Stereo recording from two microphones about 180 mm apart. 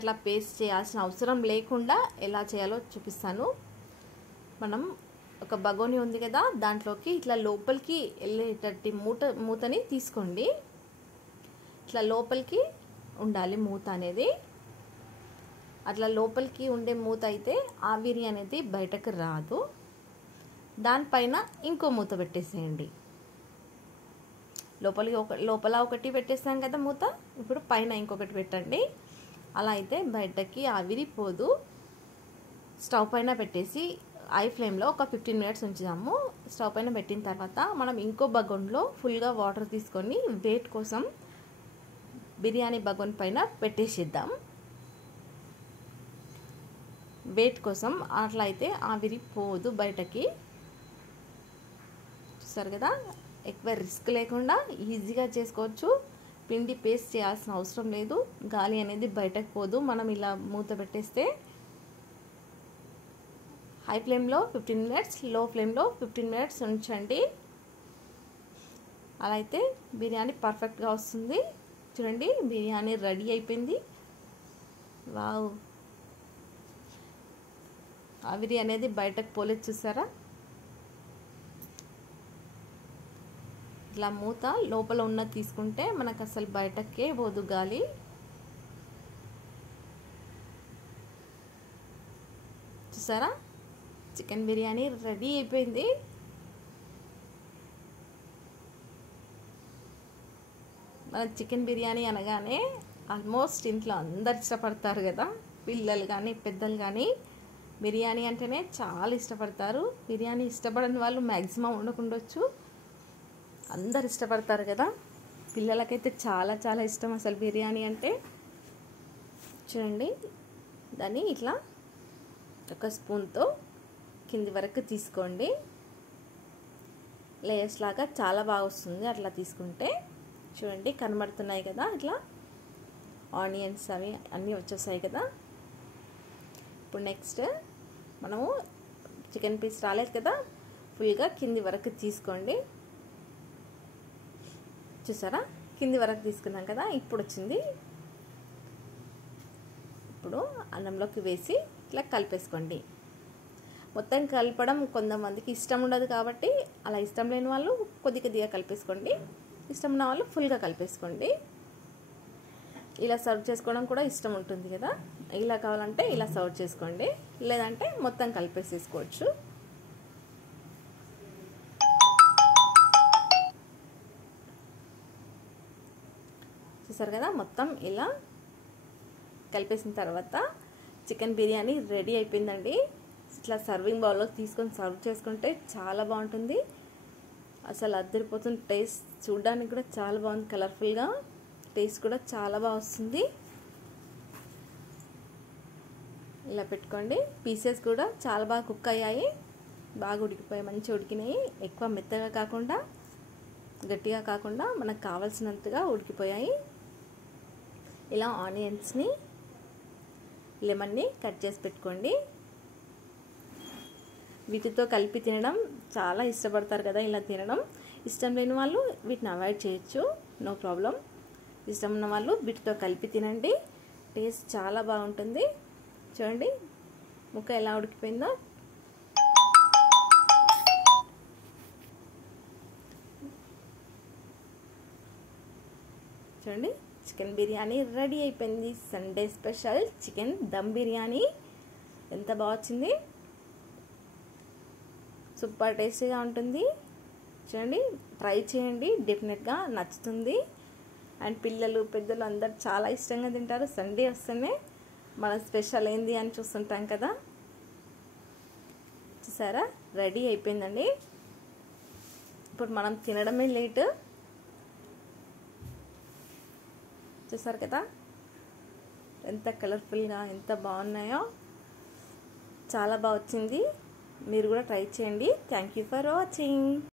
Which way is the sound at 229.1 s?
15° right (ahead or behind).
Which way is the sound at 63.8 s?
25° left (ahead or behind).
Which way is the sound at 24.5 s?
20° left (ahead or behind).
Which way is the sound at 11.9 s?
20° left (ahead or behind).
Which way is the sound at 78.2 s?
25° left (ahead or behind).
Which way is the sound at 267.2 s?
15° left (ahead or behind).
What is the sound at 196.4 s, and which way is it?
A woman's voice, 20° left (ahead or behind).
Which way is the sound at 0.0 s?
25° left (ahead or behind).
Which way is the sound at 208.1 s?
15° left (ahead or behind).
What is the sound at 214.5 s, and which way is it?
A woman's voice, 15° left (ahead or behind).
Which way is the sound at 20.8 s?
20° left (ahead or behind).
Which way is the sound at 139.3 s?
20° left (ahead or behind).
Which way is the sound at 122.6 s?
20° left (ahead or behind).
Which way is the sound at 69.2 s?
25° left (ahead or behind).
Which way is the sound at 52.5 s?
25° left (ahead or behind).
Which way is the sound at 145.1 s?
20° left (ahead or behind).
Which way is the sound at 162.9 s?
20° left (ahead or behind).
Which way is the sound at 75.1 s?
20° left (ahead or behind).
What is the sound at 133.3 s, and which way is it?
A woman's voice, 20° left (ahead or behind).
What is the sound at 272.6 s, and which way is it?
A woman's voice, 15° left (ahead or behind).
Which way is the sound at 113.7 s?
20° left (ahead or behind).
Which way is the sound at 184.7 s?
20° left (ahead or behind).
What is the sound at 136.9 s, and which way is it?
A woman's voice, 20° left (ahead or behind).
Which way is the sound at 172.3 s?
15° right (ahead or behind).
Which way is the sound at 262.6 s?
15° left (ahead or behind).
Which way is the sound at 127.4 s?
20° left (ahead or behind).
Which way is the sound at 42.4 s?
25° left (ahead or behind).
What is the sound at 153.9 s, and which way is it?
A woman's voice, 15° left (ahead or behind).